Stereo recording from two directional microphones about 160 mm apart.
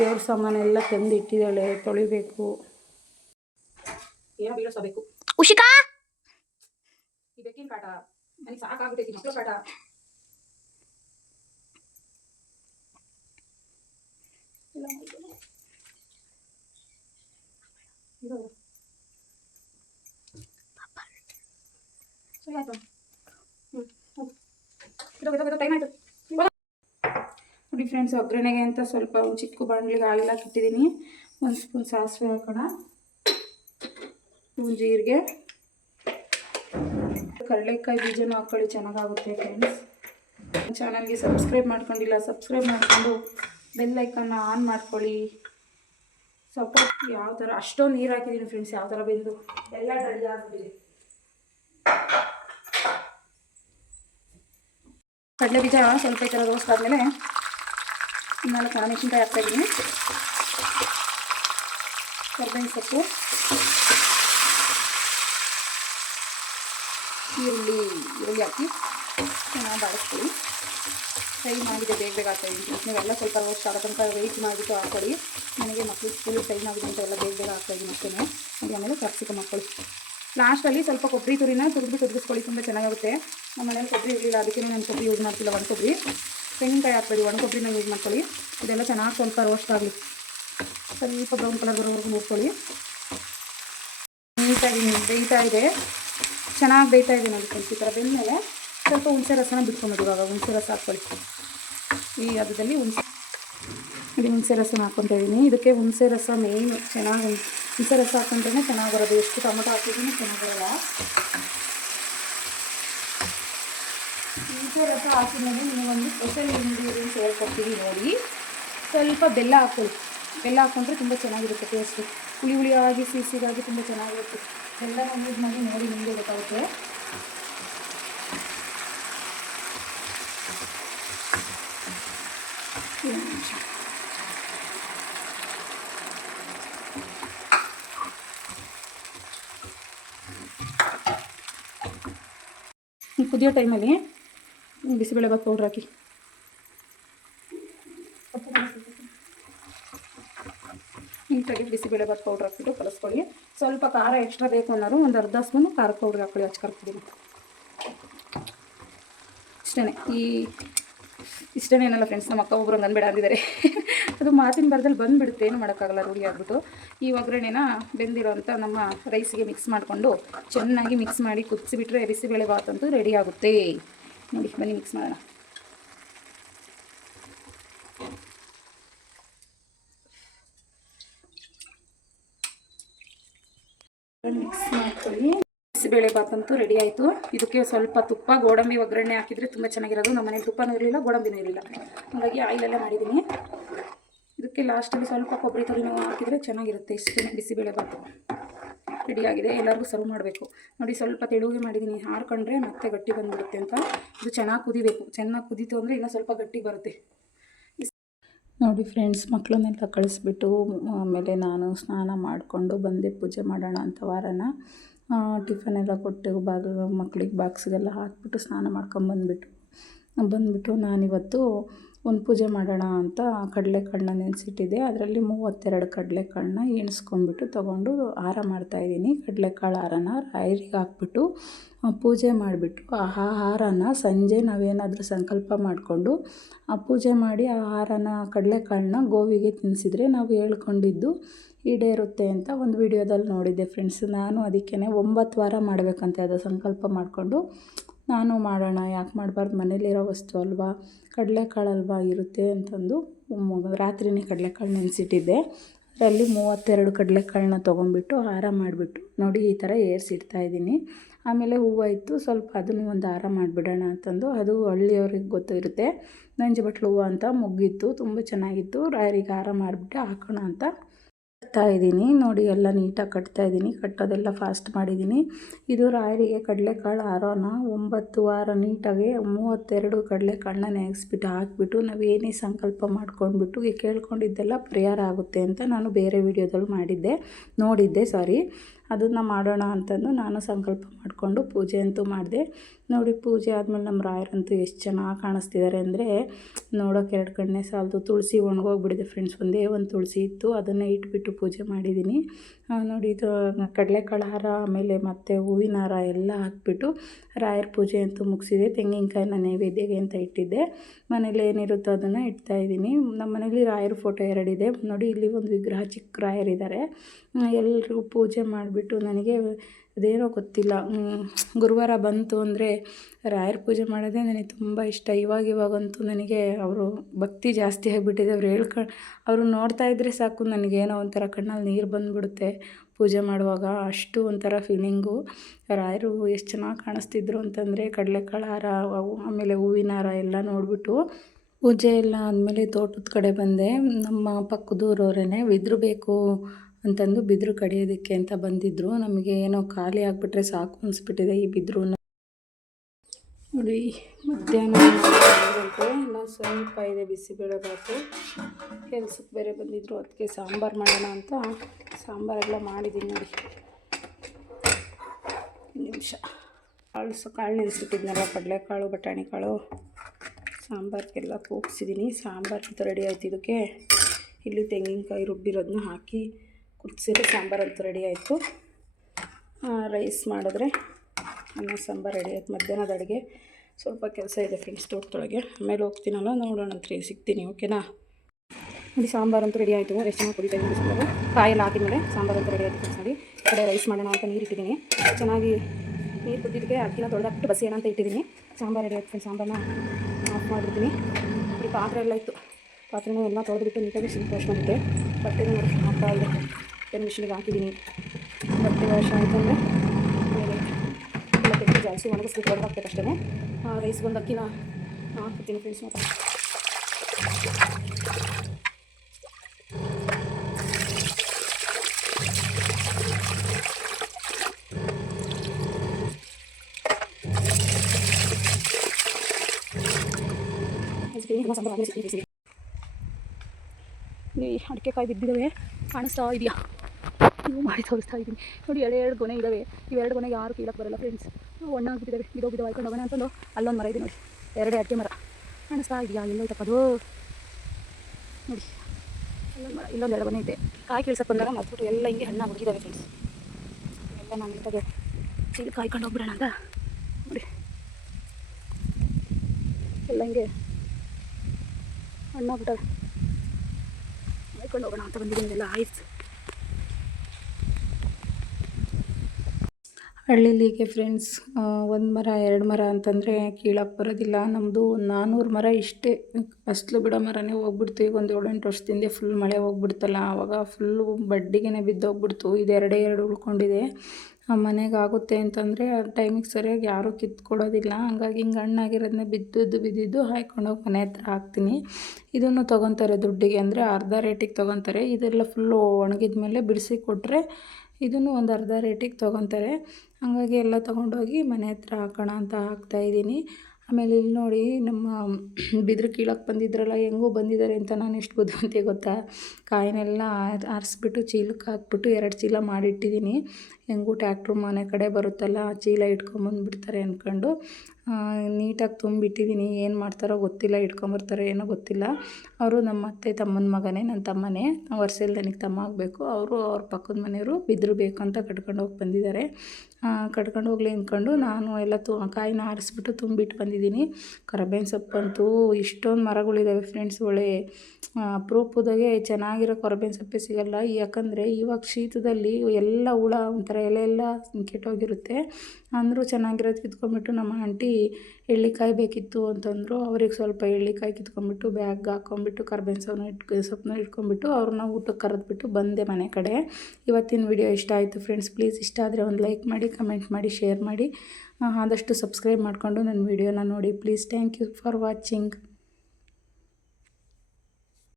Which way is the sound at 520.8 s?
15° left (ahead or behind).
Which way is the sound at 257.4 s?
45° left (ahead or behind).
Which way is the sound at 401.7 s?
Centre (ahead or behind).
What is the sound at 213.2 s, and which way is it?
A woman's voice, 30° left (ahead or behind).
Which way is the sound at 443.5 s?
Centre (ahead or behind).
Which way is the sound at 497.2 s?
30° left (ahead or behind).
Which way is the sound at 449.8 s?
5° right (ahead or behind).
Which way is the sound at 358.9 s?
10° left (ahead or behind).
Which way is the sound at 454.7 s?
20° right (ahead or behind).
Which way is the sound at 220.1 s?
30° left (ahead or behind).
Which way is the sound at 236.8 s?
30° left (ahead or behind).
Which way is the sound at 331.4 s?
15° left (ahead or behind).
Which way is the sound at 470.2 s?
45° left (ahead or behind).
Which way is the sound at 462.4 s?
5° left (ahead or behind).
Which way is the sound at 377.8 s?
Centre (ahead or behind).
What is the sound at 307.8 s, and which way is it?
Speech, 10° left (ahead or behind).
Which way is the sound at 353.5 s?
Centre (ahead or behind).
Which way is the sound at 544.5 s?
20° left (ahead or behind).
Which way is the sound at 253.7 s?
40° left (ahead or behind).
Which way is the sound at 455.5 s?
10° right (ahead or behind).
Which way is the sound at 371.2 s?
5° left (ahead or behind).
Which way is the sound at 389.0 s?
5° right (ahead or behind).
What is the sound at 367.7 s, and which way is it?
Speech, 5° left (ahead or behind).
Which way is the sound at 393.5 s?
Centre (ahead or behind).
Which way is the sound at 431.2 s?
15° left (ahead or behind).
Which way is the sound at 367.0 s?
10° right (ahead or behind).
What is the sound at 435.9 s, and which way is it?
Speech, 5° left (ahead or behind).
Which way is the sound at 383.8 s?
Centre (ahead or behind).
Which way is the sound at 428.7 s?
Centre (ahead or behind).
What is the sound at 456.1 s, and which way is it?
Speech, centre (ahead or behind).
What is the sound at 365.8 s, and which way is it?
Speech, 20° left (ahead or behind).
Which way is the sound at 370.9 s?
10° right (ahead or behind).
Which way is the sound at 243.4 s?
35° left (ahead or behind).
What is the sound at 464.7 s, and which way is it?
Speech, 10° left (ahead or behind).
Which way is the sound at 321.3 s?
25° left (ahead or behind).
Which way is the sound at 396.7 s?
Centre (ahead or behind).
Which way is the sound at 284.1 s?
15° left (ahead or behind).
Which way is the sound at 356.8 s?
Centre (ahead or behind).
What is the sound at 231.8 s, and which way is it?
A woman's voice, 25° left (ahead or behind).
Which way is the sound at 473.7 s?
25° left (ahead or behind).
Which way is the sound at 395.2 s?
Centre (ahead or behind).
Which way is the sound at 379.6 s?
5° right (ahead or behind).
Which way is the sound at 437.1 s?
Centre (ahead or behind).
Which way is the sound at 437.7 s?
15° right (ahead or behind).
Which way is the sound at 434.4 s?
5° right (ahead or behind).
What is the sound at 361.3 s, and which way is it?
A woman's voice, 20° left (ahead or behind).